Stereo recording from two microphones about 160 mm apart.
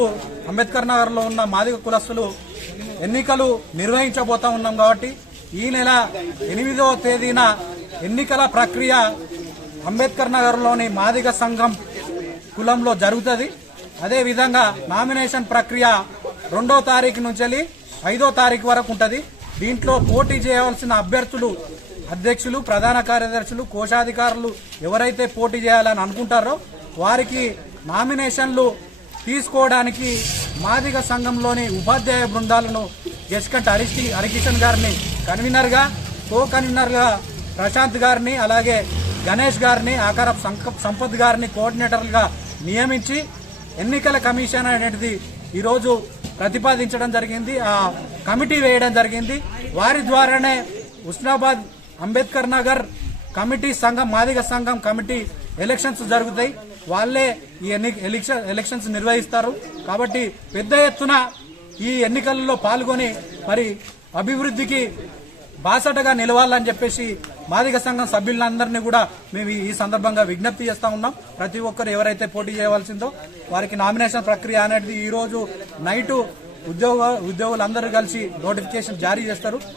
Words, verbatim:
అంబేద్కర్ నగర్ లో ఉన్న మాదిగ కులస్తులు ఎన్నికలు నిర్వహించబోతా ఉన్నాం కాబట్టి ఈ నెల ఎనిమిదవ తేదీన ఎన్నికల ప్రక్రియ అంబేద్కర్ నగర్ లోని మాదిగ సంఘం కులంలో జరుగుతుంది. అదేవిధంగా నామినేషన్ ప్రక్రియ రెండో తారీఖు నుంచి ఐదో తారీఖు వరకు ఉంటుంది. దీంట్లో పోటీ చేయవలసిన అభ్యర్థులు అధ్యక్షులు, ప్రధాన కార్యదర్శులు, కోశాధికారులు ఎవరైతే పోటీ చేయాలని అనుకుంటారో వారికి నామినేషన్లు తీసుకోవడానికి మాదిగ సంఘంలోని ఉపాధ్యాయ బృందాలను గెస్కట్ హరిష్టి హరికిషన్ గారిని కన్వీనర్గా, కో కన్వీనర్గా ప్రశాంత్ గారిని, అలాగే గణేష్ గారిని, ఆకారప్ సంపత్ గారిని కోఆర్డినేటర్లుగా నియమించి ఎన్నికల కమిషన్ అనేది ఈరోజు ప్రతిపాదించడం జరిగింది. ఆ కమిటీ వేయడం జరిగింది. వారి ద్వారానే హుస్నాబాద్ అంబేద్కర్ నగర్ కమిటీ సంఘం, మాదిగ సంఘం కమిటీ ఎలక్షన్స్ జరుగుతాయి. వాళ్లే ఈ ఎలక్షన్స్ నిర్వహిస్తారు. కాబట్టి పెద్ద ఎత్తున ఈ ఎన్నికల్లో పాల్గొని మరి అభివృద్ధికి బాసటగా నిలవాలని చెప్పేసి మాదిగ సంఘం సభ్యులందరినీ కూడా మేము ఈ సందర్భంగా విజ్ఞప్తి చేస్తా ఉన్నాం. ప్రతి ఒక్కరు ఎవరైతే పోటీ చేయవలసిందో వారికి నామినేషన్ ప్రక్రియ అనేది ఈ రోజు నైటు ఉద్యోగ ఉద్యోగులందరూ కలిసి నోటిఫికేషన్ జారీ చేస్తారు.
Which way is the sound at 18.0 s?
20° left (ahead or behind).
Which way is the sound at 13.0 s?
15° left (ahead or behind).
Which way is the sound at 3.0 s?
25° left (ahead or behind).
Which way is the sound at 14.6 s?
15° left (ahead or behind).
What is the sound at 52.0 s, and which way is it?
Speech, 20° left (ahead or behind).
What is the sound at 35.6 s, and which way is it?
Speech, 15° left (ahead or behind).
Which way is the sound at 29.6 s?
25° left (ahead or behind).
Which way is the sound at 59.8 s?
20° left (ahead or behind).